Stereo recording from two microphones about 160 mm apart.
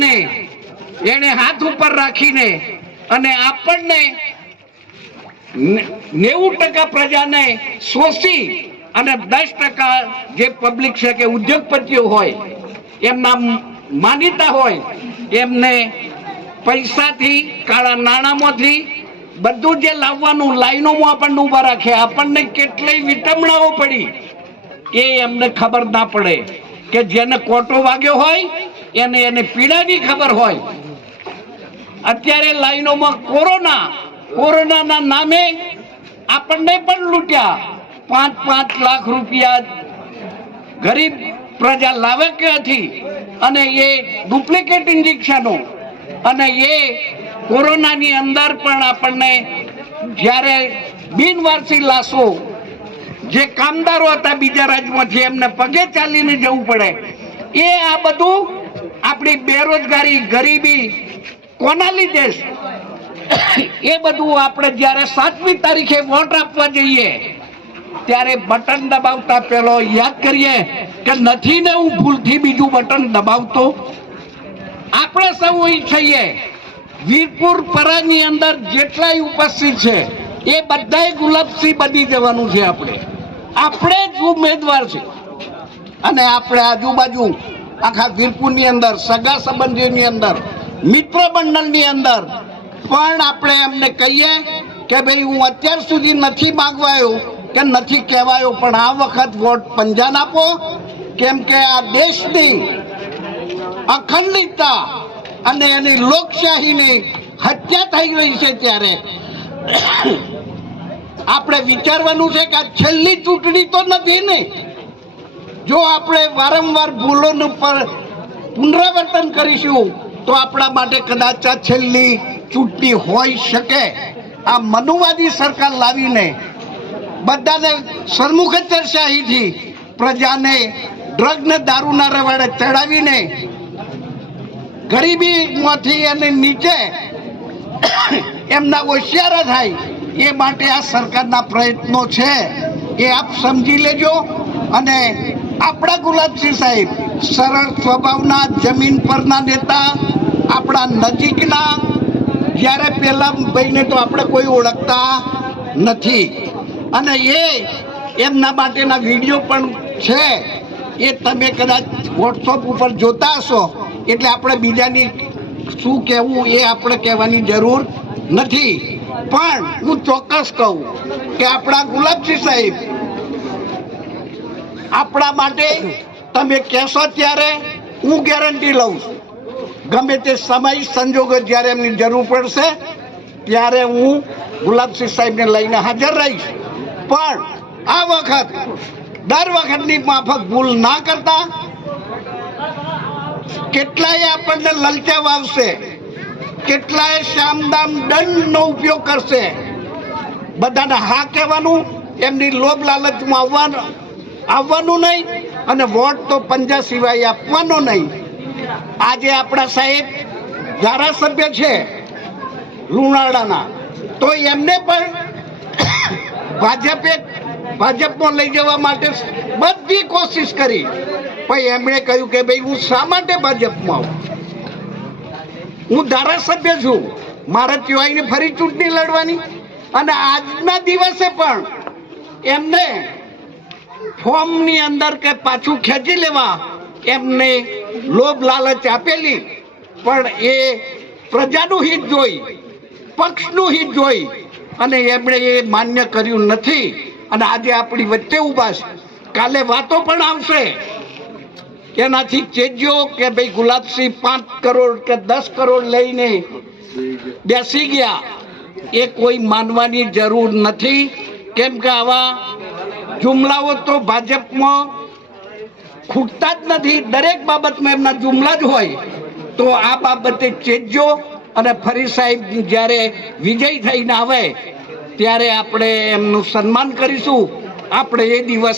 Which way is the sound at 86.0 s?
30° right (ahead or behind).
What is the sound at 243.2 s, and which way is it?
A man's voice, 35° right (ahead or behind).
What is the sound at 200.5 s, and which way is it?
A man's voice, 10° right (ahead or behind).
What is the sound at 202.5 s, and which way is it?
A man's voice, 30° right (ahead or behind).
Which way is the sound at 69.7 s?
30° right (ahead or behind).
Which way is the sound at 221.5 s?
10° right (ahead or behind).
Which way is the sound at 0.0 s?
35° right (ahead or behind).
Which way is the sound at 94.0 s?
35° right (ahead or behind).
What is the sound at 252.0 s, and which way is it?
A man's voice, 30° right (ahead or behind).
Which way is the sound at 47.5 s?
35° right (ahead or behind).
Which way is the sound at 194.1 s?
30° right (ahead or behind).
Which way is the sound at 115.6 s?
35° right (ahead or behind).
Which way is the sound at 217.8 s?
30° right (ahead or behind).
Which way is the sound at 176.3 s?
30° right (ahead or behind).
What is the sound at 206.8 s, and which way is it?
A man's voice, 10° right (ahead or behind).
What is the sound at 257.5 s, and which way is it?
A man's voice, 30° right (ahead or behind).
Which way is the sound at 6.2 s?
35° right (ahead or behind).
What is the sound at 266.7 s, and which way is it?
A man's voice, 30° right (ahead or behind).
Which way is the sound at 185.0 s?
30° right (ahead or behind).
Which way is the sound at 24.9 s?
35° right (ahead or behind).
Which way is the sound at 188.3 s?
30° right (ahead or behind).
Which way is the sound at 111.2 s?
35° right (ahead or behind).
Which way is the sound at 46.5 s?
30° right (ahead or behind).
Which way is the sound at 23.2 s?
35° right (ahead or behind).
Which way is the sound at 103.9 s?
30° right (ahead or behind).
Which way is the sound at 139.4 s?
30° right (ahead or behind).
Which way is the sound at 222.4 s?
35° right (ahead or behind).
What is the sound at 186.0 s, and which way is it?
A man's voice, 25° right (ahead or behind).